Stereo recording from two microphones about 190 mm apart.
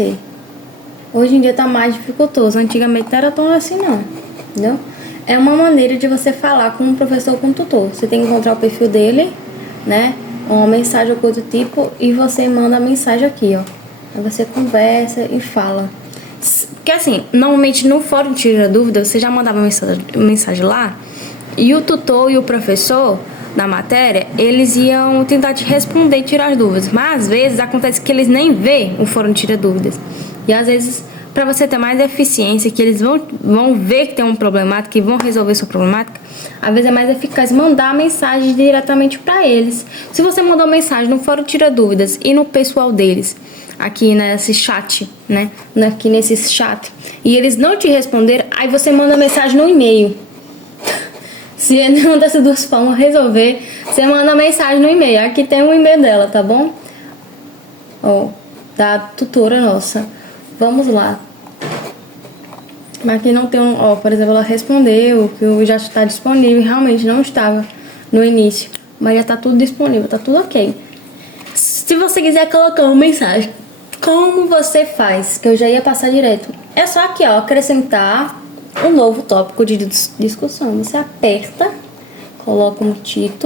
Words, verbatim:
Hoje em dia tá mais dificultoso, antigamente não era tão assim não, entendeu? É uma maneira de você falar com um professor, com um tutor. Você tem que encontrar o perfil dele, né? Uma mensagem ou coisa do tipo, e você manda a mensagem aqui, ó. Aí você conversa e fala. Porque assim, normalmente no fórum Tira Dúvida, você já mandava mensagem, mensagem lá, e o tutor e o professor da matéria, eles iam tentar te responder e tirar as dúvidas. Mas às vezes acontece que eles nem vê o fórum Tira Dúvidas. E às vezes, para você ter mais eficiência, que eles vão, vão ver que tem uma problemática e vão resolver sua problemática, às vezes é mais eficaz mandar a mensagem diretamente para eles. Se você mandou mensagem no fórum Tira Dúvidas e no pessoal deles, aqui nesse chat, né, aqui nesse chat, e eles não te responderam, aí você manda mensagem no e-mail. Se nenhuma dessas duas formas resolver, você manda mensagem no e-mail. Aqui tem um e-mail dela, tá bom? Ó, da tutora nossa. Vamos lá. Mas aqui não tem um... Ó, por exemplo, ela respondeu que já está disponível. Realmente não estava no início. Mas já está tudo disponível, tá tudo ok. Se você quiser colocar uma mensagem, como você faz? Que eu já ia passar direto. É só aqui, ó, acrescentar um novo tópico de discussão. Você aperta, coloca um título.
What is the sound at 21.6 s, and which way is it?
A woman's voice, 50° left (ahead or behind).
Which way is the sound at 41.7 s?
50° left (ahead or behind).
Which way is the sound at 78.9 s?
30° left (ahead or behind).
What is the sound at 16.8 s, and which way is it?
A woman's voice, 50° left (ahead or behind).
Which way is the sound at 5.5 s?
40° left (ahead or behind).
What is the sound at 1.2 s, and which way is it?
A woman's voice, 40° left (ahead or behind).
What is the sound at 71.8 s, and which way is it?
Speech, 50° left (ahead or behind).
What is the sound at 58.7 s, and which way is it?
A woman's voice, 45° left (ahead or behind).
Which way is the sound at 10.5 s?
40° left (ahead or behind).